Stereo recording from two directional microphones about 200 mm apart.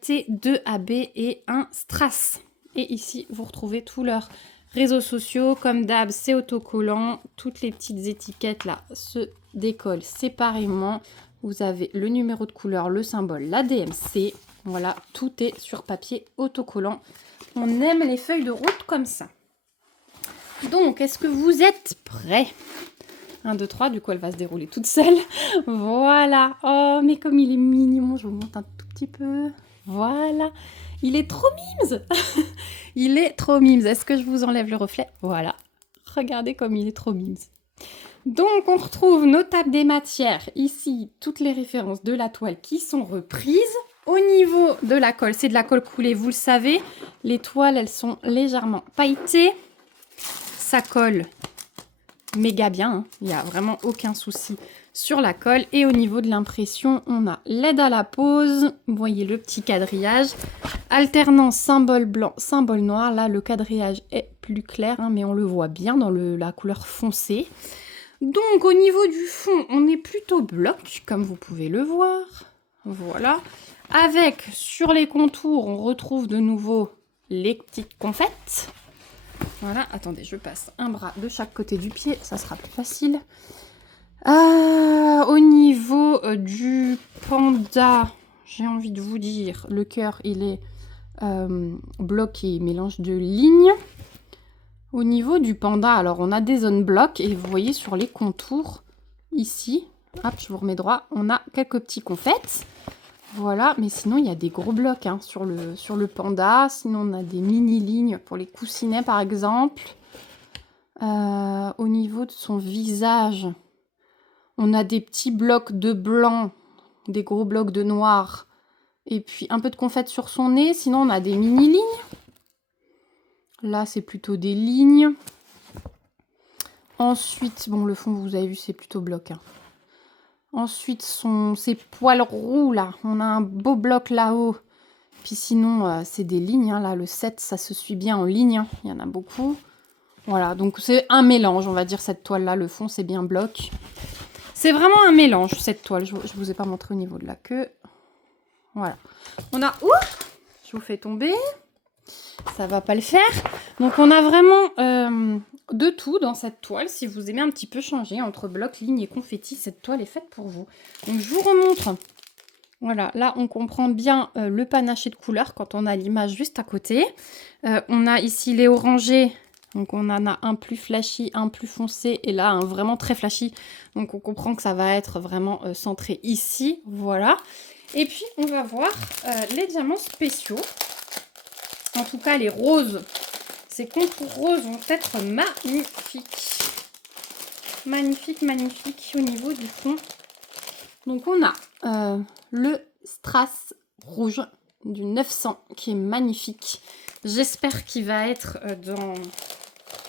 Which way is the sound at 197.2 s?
50° left (ahead or behind).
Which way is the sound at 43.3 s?
55° left (ahead or behind).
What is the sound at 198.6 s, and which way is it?
Crumpling, 35° left (ahead or behind).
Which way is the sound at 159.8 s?
60° left (ahead or behind).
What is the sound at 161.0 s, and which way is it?
Speech, 45° left (ahead or behind).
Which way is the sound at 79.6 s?
45° left (ahead or behind).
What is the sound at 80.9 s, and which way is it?
A woman's voice, 20° left (ahead or behind).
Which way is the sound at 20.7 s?
60° left (ahead or behind).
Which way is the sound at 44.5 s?
60° left (ahead or behind).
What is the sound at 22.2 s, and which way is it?
Speech, 35° left (ahead or behind).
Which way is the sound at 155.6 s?
20° left (ahead or behind).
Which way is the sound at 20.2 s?
60° left (ahead or behind).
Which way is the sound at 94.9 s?
20° left (ahead or behind).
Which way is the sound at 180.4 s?
20° left (ahead or behind).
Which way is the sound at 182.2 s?
35° left (ahead or behind).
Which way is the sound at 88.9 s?
35° left (ahead or behind).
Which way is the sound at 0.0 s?
40° left (ahead or behind).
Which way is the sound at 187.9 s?
40° left (ahead or behind).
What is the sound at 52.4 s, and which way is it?
A woman's voice, 35° left (ahead or behind).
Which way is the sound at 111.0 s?
20° left (ahead or behind).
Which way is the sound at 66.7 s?
30° left (ahead or behind).